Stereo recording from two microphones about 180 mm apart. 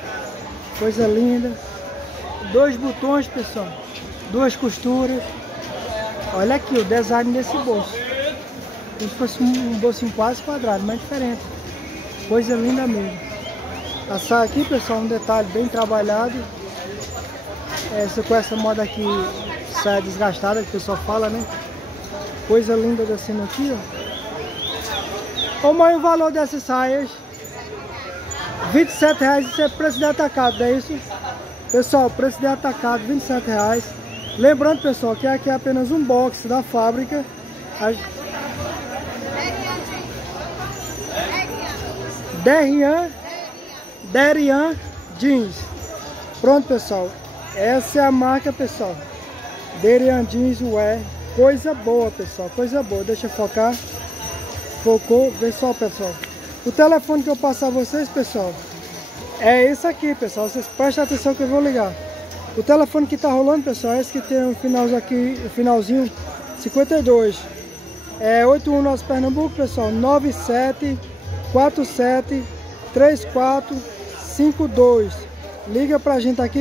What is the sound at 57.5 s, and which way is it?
Speech, 15° left (ahead or behind).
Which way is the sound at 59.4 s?
10° left (ahead or behind).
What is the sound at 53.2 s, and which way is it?
Speech, 5° left (ahead or behind).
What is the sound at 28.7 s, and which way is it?
Speech, centre (ahead or behind).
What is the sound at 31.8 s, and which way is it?
Speech, 10° left (ahead or behind).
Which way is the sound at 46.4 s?
15° left (ahead or behind).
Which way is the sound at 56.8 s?
15° left (ahead or behind).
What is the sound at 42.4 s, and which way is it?
Speech, 5° right (ahead or behind).